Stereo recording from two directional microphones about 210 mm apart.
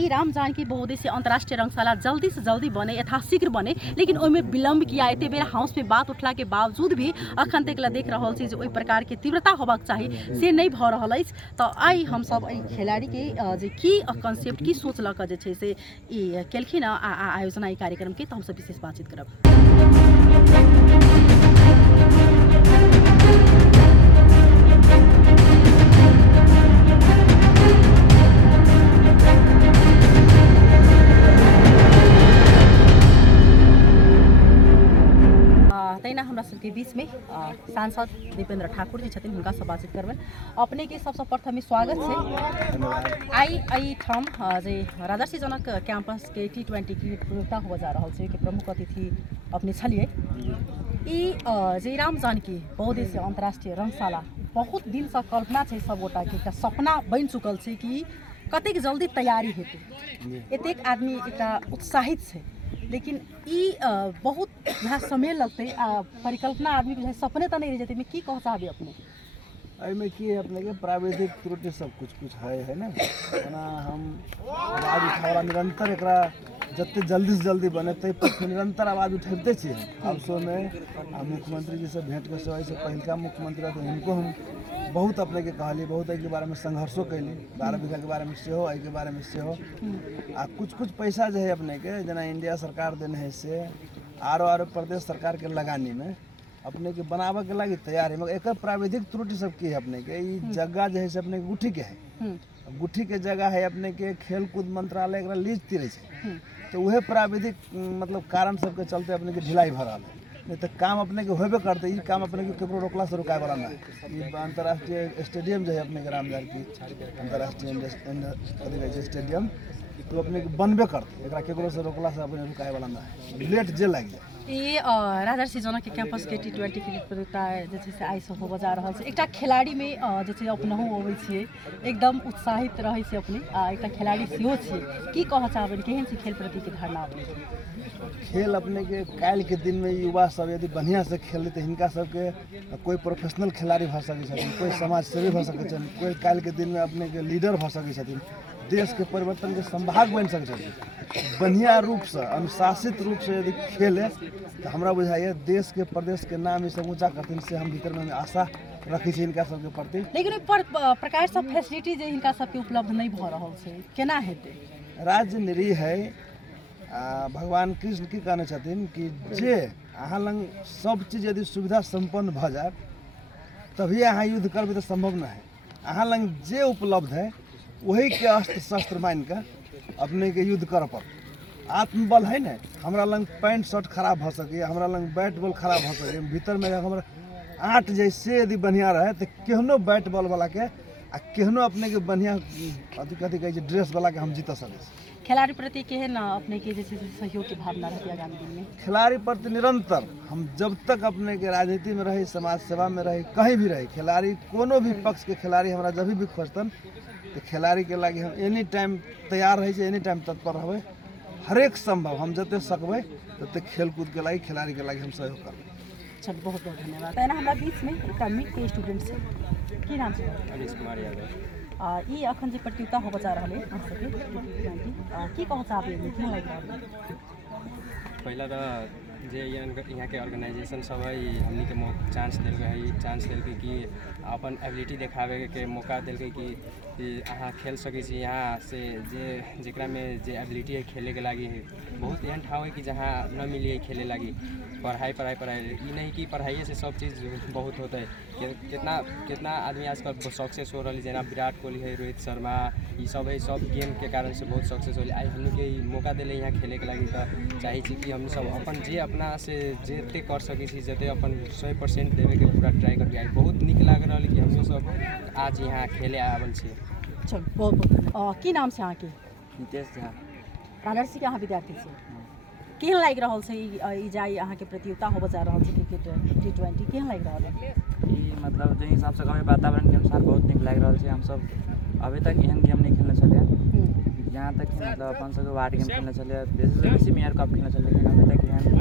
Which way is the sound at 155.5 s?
15° right (ahead or behind).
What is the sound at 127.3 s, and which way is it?
Speech, centre (ahead or behind).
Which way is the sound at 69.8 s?
15° right (ahead or behind).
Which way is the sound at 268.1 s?
10° right (ahead or behind).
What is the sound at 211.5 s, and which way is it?
A man's voice, 15° right (ahead or behind).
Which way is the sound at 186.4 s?
15° right (ahead or behind).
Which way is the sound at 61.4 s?
Centre (ahead or behind).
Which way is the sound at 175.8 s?
15° right (ahead or behind).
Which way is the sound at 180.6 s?
5° right (ahead or behind).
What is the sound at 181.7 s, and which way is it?
Speech, 15° right (ahead or behind).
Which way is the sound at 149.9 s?
15° right (ahead or behind).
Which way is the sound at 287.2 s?
5° left (ahead or behind).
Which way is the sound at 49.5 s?
Centre (ahead or behind).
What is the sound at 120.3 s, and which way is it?
A man's voice, 15° right (ahead or behind).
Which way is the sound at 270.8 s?
10° right (ahead or behind).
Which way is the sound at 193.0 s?
15° right (ahead or behind).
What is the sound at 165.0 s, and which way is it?
Speech, 15° right (ahead or behind).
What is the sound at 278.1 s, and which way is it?
Speech, 10° left (ahead or behind).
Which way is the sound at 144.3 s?
35° right (ahead or behind).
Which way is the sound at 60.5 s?
Centre (ahead or behind).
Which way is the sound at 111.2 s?
15° right (ahead or behind).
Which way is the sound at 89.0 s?
15° right (ahead or behind).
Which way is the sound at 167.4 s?
15° right (ahead or behind).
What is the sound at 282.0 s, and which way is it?
Speech, 5° left (ahead or behind).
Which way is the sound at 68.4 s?
Centre (ahead or behind).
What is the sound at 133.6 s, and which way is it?
Speech, centre (ahead or behind).